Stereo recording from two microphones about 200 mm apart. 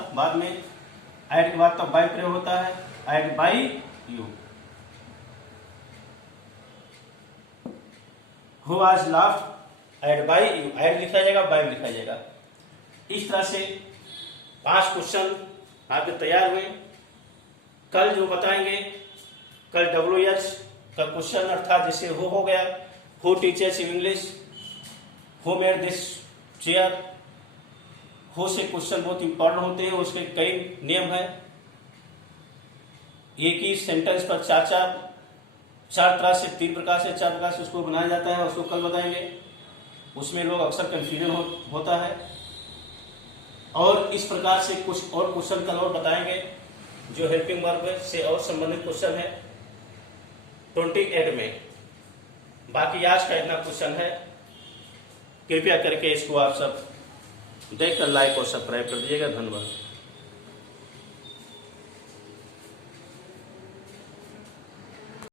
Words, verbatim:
बाद में ऐड के बाद तब बाई प्रयोग होता है, add by you. Who was laughed add by you, add लिखा जाएगा, बाई लिखा जाएगा। इस तरह से पांच क्वेश्चन आपके तैयार हुए। कल जो बताएंगे, कल डब्ल्यू एच का क्वेश्चन अर्थात जैसे हो हो गया, who teachers English, who made this chair, हो से क्वेश्चन बहुत इंपॉर्टेंट होते हैं, उसके कई नियम है। एक ही सेंटेंस पर चार चार चार तरह से, तीन प्रकार से, चार प्रकार से उसको बनाया जाता है, उसको कल बताएंगे। उसमें लोग अक्सर कंफ्यूजन हो, होता है। और इस प्रकार से कुछ और क्वेश्चन कल और बताएंगे जो हेल्पिंग वर्ब से और संबंधित क्वेश्चन है अट्ठाईस में। बाकी आज का इतना क्वेश्चन है, कृपया करके इसको आप सब देखकर लाइक और सब्सक्राइब कर दीजिएगा। धन्यवाद।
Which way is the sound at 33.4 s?
25° right (ahead or behind).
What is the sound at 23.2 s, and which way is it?
A man's voice, 35° right (ahead or behind).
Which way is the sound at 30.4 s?
25° right (ahead or behind).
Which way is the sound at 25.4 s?
25° right (ahead or behind).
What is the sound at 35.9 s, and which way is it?
A man's voice, 25° right (ahead or behind).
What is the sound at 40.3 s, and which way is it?
A man's voice, 25° right (ahead or behind).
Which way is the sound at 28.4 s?
25° right (ahead or behind).